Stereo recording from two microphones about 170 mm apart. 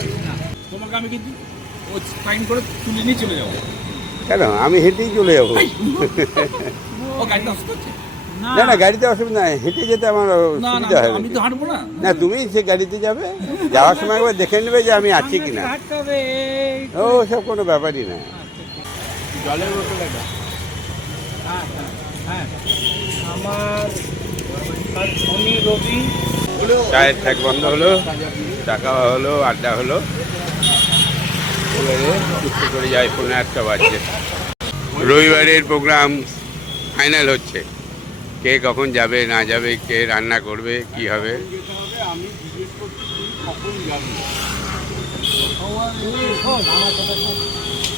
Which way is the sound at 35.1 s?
10° right (ahead or behind).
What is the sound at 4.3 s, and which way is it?
Speech, 15° right (ahead or behind).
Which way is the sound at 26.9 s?
Centre (ahead or behind).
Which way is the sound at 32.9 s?
Centre (ahead or behind).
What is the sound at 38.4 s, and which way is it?
Speech, 10° right (ahead or behind).